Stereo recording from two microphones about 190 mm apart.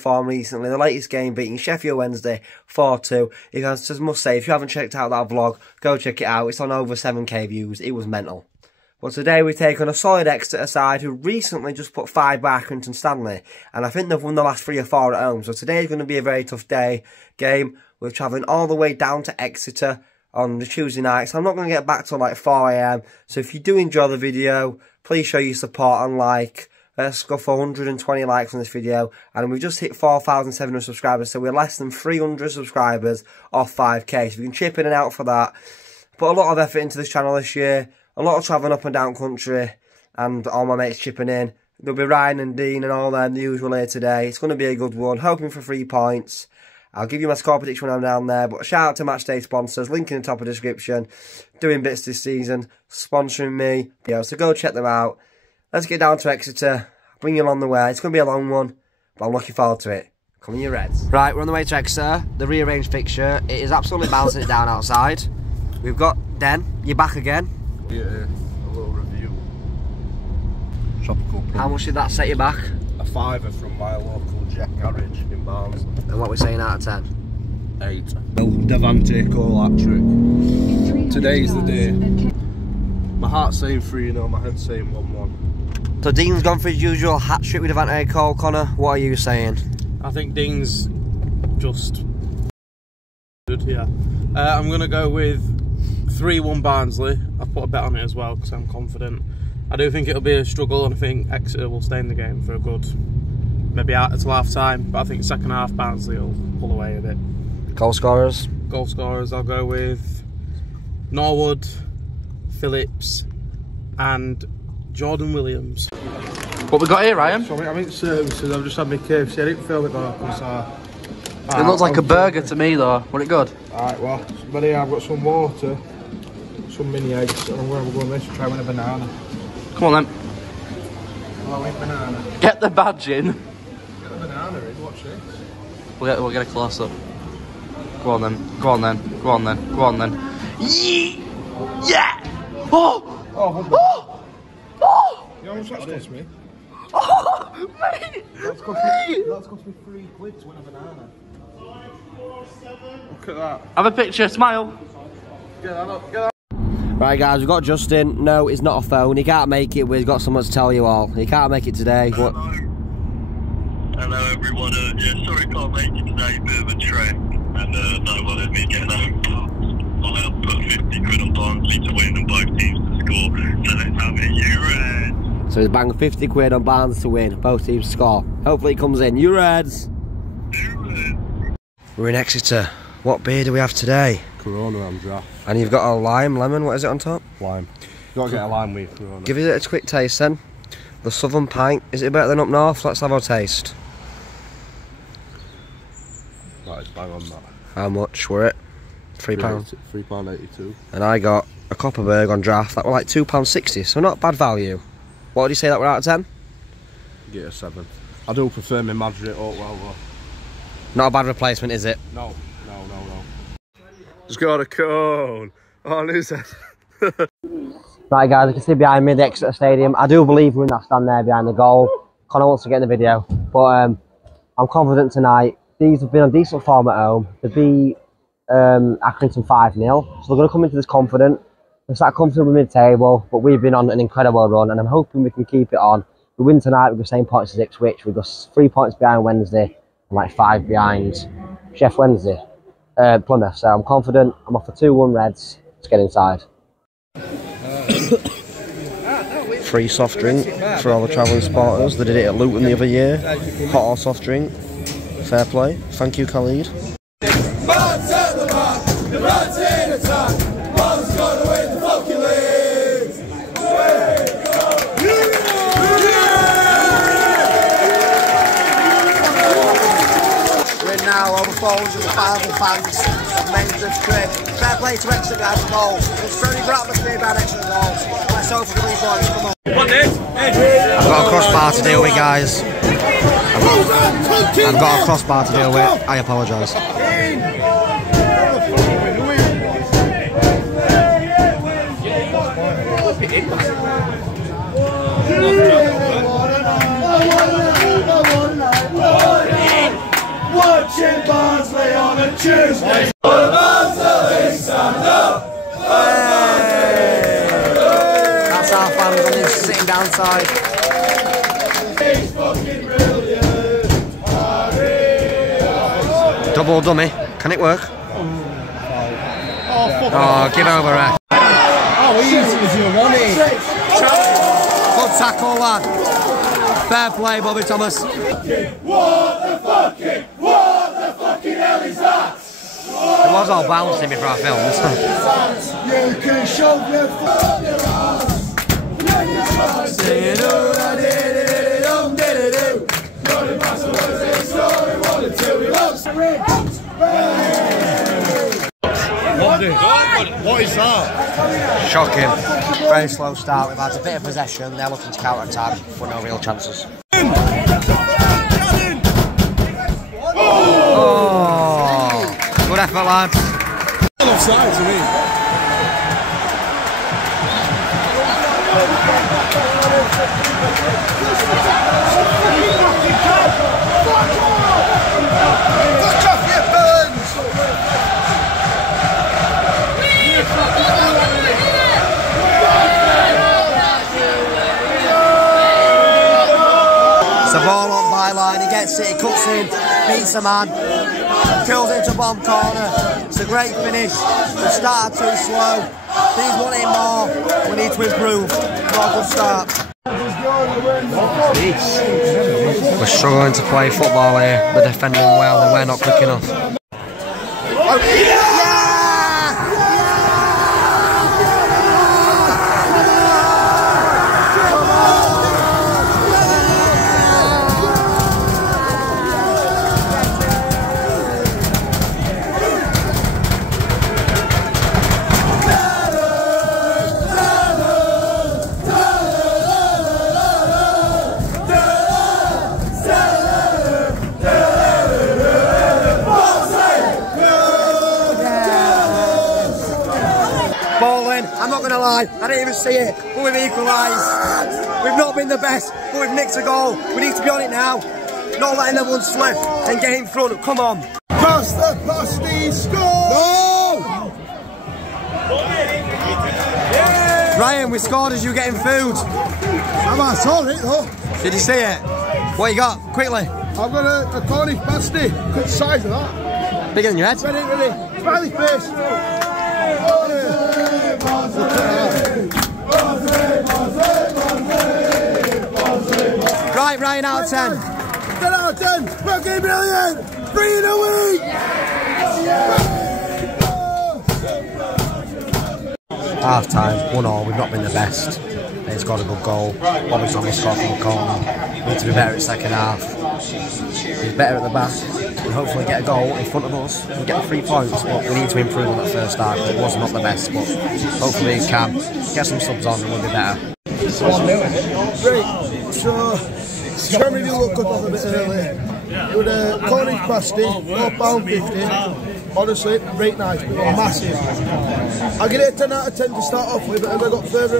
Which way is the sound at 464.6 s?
5° right (ahead or behind).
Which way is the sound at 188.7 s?
5° right (ahead or behind).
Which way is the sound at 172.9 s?
45° left (ahead or behind).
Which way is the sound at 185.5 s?
Centre (ahead or behind).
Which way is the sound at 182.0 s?
5° right (ahead or behind).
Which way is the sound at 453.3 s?
35° left (ahead or behind).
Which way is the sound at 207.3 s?
5° right (ahead or behind).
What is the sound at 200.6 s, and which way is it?
Speech, 10° right (ahead or behind).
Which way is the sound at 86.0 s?
15° right (ahead or behind).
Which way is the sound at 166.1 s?
20° right (ahead or behind).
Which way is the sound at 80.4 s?
15° right (ahead or behind).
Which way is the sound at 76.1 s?
15° right (ahead or behind).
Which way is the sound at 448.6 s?
15° right (ahead or behind).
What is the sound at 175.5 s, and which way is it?
Speech, 45° left (ahead or behind).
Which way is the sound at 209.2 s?
5° right (ahead or behind).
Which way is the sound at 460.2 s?
20° right (ahead or behind).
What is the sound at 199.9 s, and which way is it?
Speech, 20° right (ahead or behind).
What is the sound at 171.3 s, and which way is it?
Vehicle, 30° right (ahead or behind).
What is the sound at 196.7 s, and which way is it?
Cricket, 5° right (ahead or behind).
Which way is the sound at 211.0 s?
Centre (ahead or behind).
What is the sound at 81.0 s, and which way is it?
Speech, centre (ahead or behind).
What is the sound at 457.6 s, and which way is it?
Speech, 5° left (ahead or behind).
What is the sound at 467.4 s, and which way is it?
Speech, 10° right (ahead or behind).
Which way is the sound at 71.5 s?
Centre (ahead or behind).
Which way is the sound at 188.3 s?
20° right (ahead or behind).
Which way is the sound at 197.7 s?
5° right (ahead or behind).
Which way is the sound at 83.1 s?
5° right (ahead or behind).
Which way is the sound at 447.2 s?
10° right (ahead or behind).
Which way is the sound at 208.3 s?
25° right (ahead or behind).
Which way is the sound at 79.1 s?
40° right (ahead or behind).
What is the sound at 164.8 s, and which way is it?
Vehicle, 20° right (ahead or behind).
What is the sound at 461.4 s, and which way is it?
Speech, 5° left (ahead or behind).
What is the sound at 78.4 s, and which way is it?
Speech, 60° right (ahead or behind).